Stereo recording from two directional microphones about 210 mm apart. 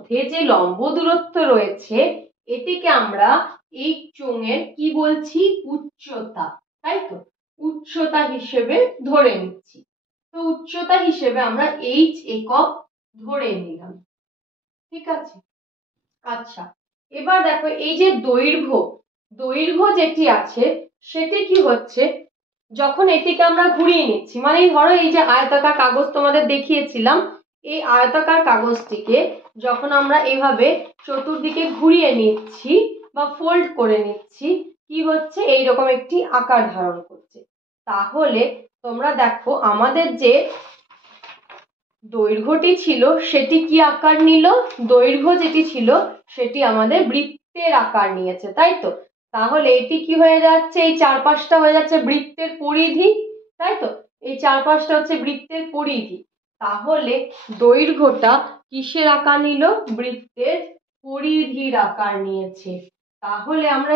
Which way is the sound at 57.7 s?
15° right (ahead or behind).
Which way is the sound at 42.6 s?
10° right (ahead or behind).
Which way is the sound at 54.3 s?
10° right (ahead or behind).